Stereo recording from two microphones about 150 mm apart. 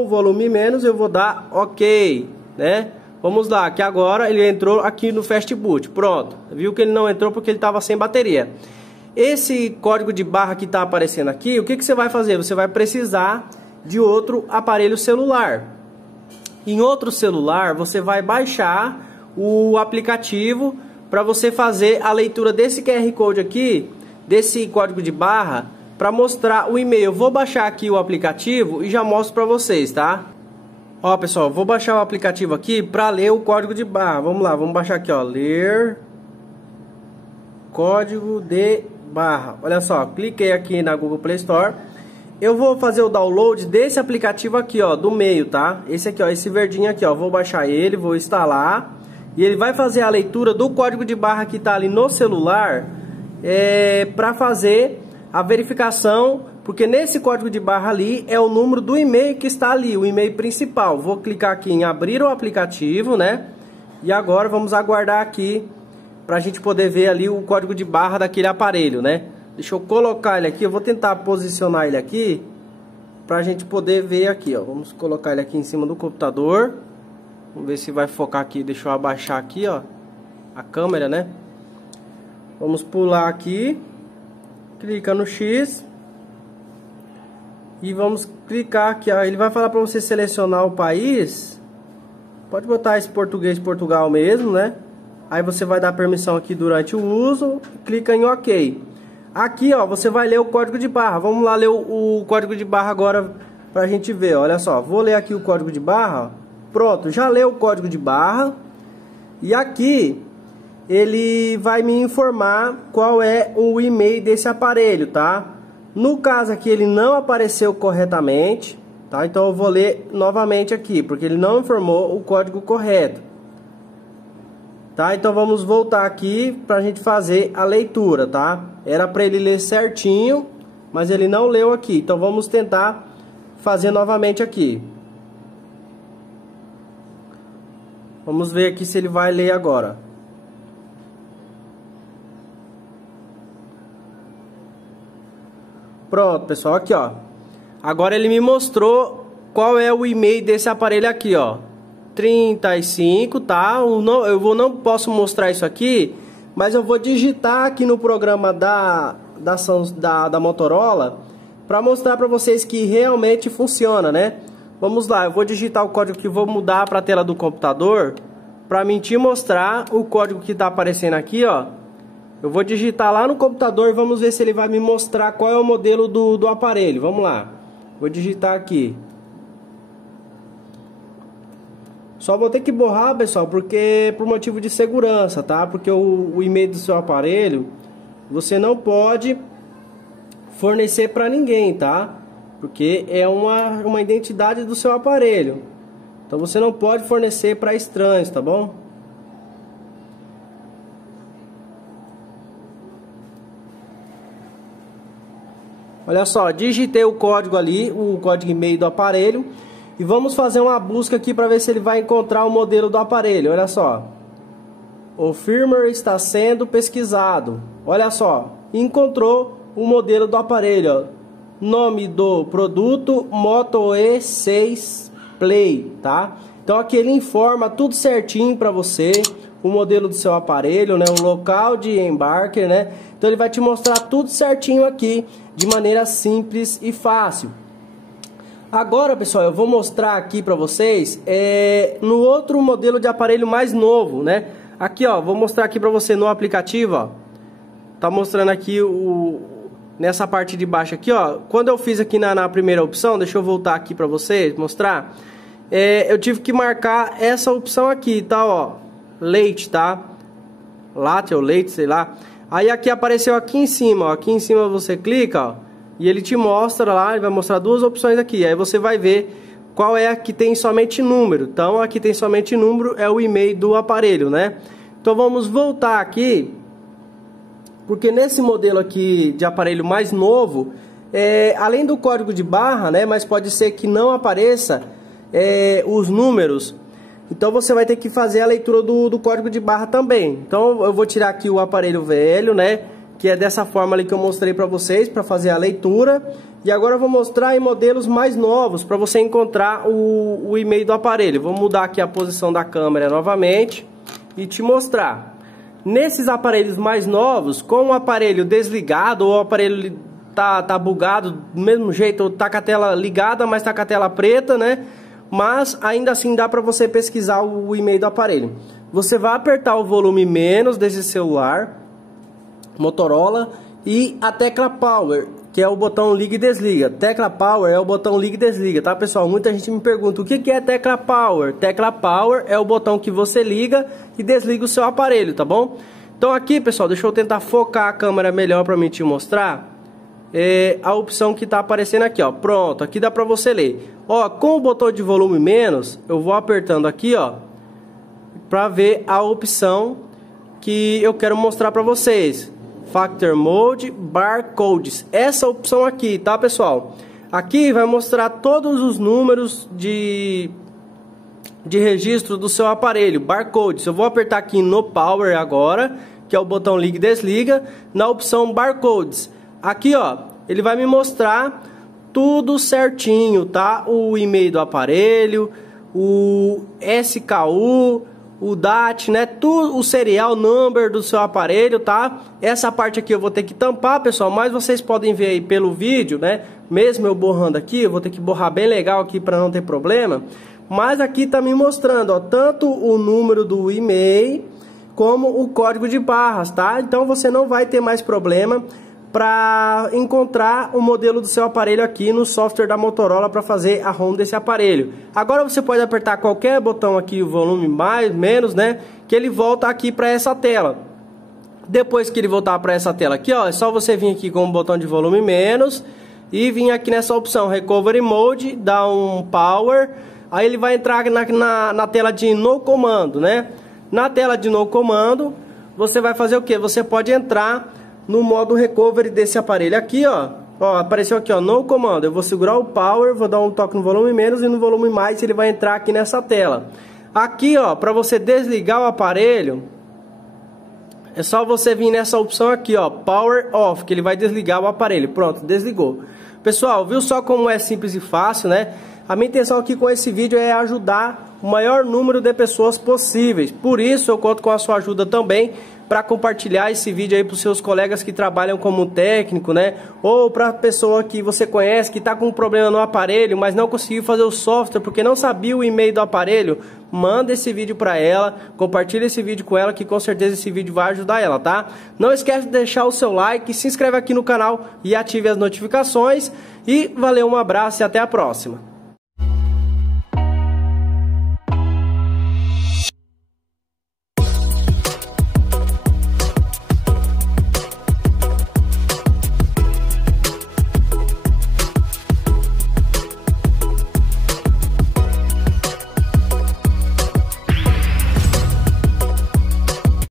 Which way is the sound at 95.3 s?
10° left (ahead or behind).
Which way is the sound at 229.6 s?
45° left (ahead or behind).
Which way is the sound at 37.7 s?
15° left (ahead or behind).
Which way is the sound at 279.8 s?
5° left (ahead or behind).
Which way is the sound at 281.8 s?
30° left (ahead or behind).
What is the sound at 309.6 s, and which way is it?
A man's voice, centre (ahead or behind).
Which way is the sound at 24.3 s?
Centre (ahead or behind).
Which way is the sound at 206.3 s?
15° left (ahead or behind).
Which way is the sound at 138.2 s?
15° left (ahead or behind).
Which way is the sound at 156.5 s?
25° left (ahead or behind).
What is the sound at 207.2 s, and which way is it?
A man's voice, 25° left (ahead or behind).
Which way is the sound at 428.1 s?
15° left (ahead or behind).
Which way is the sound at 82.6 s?
15° left (ahead or behind).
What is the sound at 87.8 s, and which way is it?
Speech, 15° left (ahead or behind).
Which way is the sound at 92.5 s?
15° left (ahead or behind).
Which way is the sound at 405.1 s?
Centre (ahead or behind).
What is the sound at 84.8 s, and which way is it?
Speech, 10° left (ahead or behind).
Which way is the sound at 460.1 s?
15° left (ahead or behind).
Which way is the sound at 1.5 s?
Centre (ahead or behind).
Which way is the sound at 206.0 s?
40° left (ahead or behind).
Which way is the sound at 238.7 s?
40° left (ahead or behind).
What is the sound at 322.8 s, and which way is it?
Speech, 35° left (ahead or behind).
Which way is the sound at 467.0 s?
5° left (ahead or behind).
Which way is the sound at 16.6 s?
Centre (ahead or behind).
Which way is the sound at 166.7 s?
5° left (ahead or behind).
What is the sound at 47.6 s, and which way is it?
A man's voice, 10° left (ahead or behind).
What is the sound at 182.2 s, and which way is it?
Speech, 50° left (ahead or behind).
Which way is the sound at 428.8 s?
5° left (ahead or behind).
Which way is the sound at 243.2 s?
10° left (ahead or behind).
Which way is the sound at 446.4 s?
Centre (ahead or behind).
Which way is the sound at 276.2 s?
20° right (ahead or behind).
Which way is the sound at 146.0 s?
25° left (ahead or behind).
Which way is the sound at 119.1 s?
25° left (ahead or behind).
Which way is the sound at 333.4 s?
10° left (ahead or behind).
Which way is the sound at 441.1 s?
Centre (ahead or behind).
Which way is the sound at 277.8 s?
30° right (ahead or behind).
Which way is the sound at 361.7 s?
5° left (ahead or behind).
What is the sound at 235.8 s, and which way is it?
Speech, 35° left (ahead or behind).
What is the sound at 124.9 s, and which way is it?
A man's voice, 20° left (ahead or behind).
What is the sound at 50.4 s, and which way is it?
A man's voice, centre (ahead or behind).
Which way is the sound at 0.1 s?
30° left (ahead or behind).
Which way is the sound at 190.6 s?
55° left (ahead or behind).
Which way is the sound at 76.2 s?
5° left (ahead or behind).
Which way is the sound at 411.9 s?
Centre (ahead or behind).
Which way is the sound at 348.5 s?
5° left (ahead or behind).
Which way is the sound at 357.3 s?
Centre (ahead or behind).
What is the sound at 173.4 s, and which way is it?
Speech, 35° left (ahead or behind).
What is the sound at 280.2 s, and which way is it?
A man's voice, 25° left (ahead or behind).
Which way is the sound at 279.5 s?
10° right (ahead or behind).